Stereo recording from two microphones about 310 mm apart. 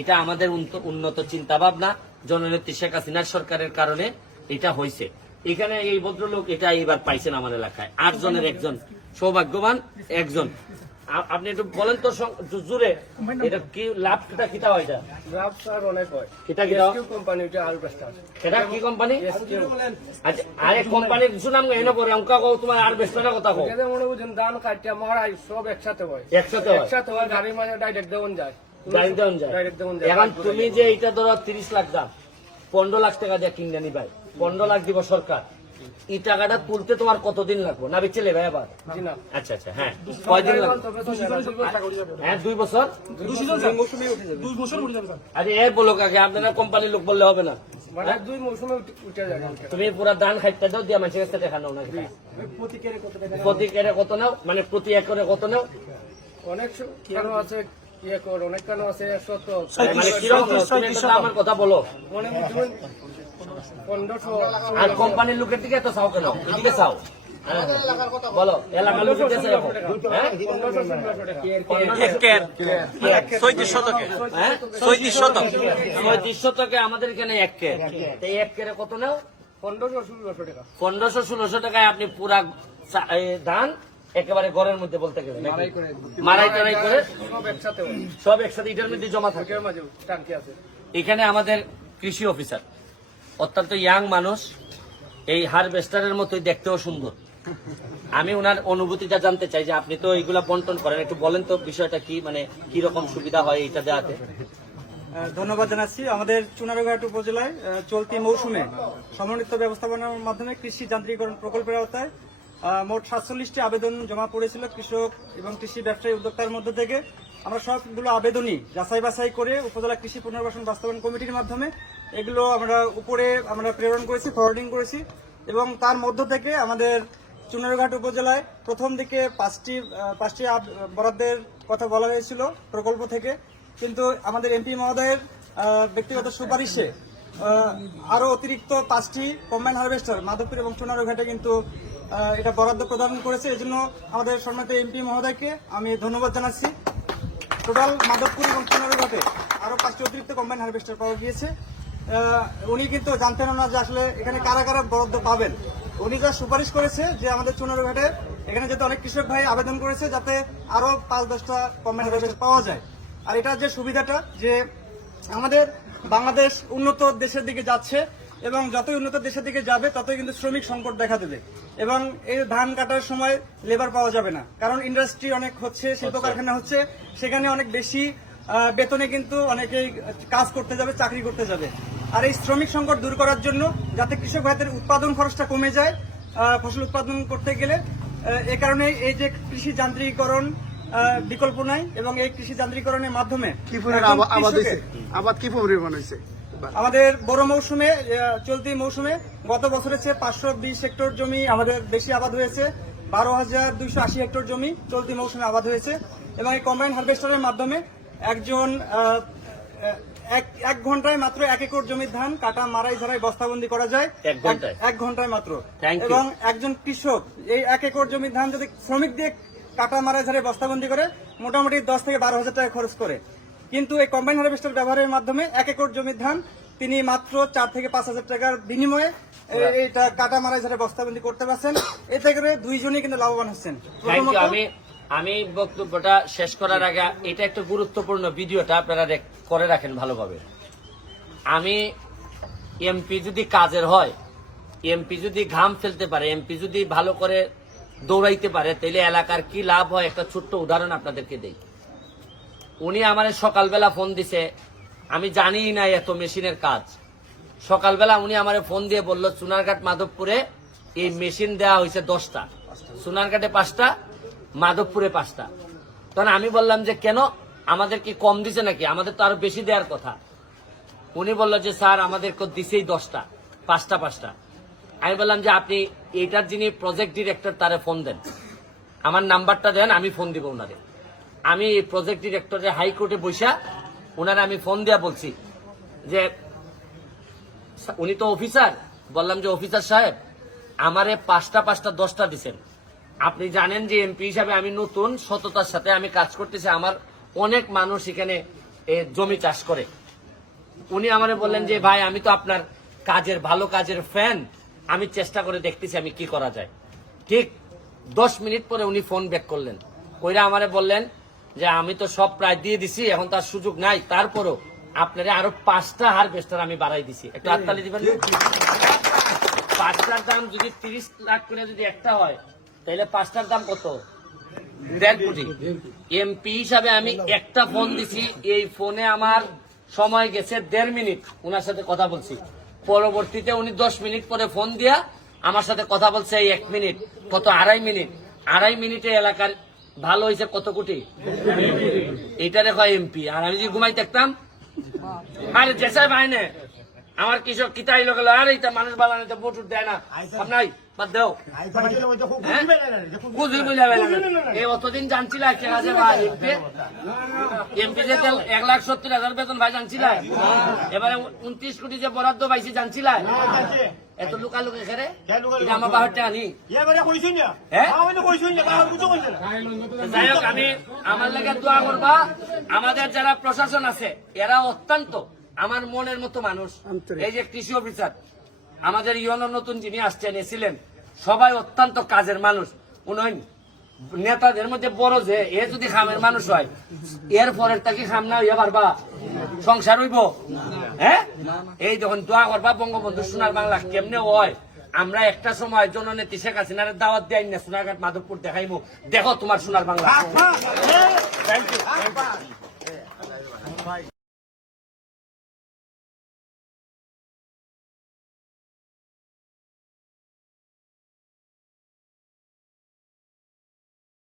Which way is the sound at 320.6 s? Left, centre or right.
Left.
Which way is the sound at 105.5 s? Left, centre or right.
Centre.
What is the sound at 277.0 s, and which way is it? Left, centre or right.
A man's voice, centre.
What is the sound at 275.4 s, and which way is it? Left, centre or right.
A man's voice, centre.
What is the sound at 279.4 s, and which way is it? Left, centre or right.
Speech, centre.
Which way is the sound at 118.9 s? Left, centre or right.
Centre.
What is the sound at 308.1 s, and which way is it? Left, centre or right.
Speech, centre.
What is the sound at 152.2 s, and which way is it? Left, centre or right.
Speech, centre.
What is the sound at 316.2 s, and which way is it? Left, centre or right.
Speech, centre.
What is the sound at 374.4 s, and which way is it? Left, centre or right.
A man's voice, centre.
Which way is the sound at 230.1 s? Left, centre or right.
Centre.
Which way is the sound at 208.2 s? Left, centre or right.
Centre.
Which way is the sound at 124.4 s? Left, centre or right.
Centre.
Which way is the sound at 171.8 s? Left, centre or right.
Centre.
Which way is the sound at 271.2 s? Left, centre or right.
Centre.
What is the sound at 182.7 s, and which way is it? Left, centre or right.
Speech, centre.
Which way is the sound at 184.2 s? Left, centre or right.
Centre.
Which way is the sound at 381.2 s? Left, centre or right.
Centre.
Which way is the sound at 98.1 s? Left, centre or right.
Centre.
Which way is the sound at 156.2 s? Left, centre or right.
Centre.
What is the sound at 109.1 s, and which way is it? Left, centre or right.
A man's voice, centre.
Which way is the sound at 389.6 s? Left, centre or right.
Centre.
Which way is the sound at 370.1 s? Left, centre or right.
Centre.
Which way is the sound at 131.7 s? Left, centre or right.
Centre.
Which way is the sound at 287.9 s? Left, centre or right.
Centre.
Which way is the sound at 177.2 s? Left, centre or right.
Centre.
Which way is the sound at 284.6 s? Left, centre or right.
Centre.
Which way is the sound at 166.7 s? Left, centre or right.
Centre.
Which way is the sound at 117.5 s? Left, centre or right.
Centre.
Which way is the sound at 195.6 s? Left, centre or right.
Centre.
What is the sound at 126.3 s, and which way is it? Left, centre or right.
Speech, centre.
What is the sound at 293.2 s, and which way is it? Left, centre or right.
A man's voice, centre.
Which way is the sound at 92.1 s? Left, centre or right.
Centre.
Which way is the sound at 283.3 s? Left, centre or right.
Centre.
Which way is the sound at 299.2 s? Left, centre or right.
Centre.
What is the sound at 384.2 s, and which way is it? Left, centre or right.
A man's voice, centre.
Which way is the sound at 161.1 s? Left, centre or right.
Centre.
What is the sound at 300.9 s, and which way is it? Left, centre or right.
Speech, centre.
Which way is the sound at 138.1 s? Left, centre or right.
Centre.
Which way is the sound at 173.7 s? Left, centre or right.
Centre.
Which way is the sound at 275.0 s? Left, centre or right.
Centre.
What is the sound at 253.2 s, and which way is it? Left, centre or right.
A man's voice, centre.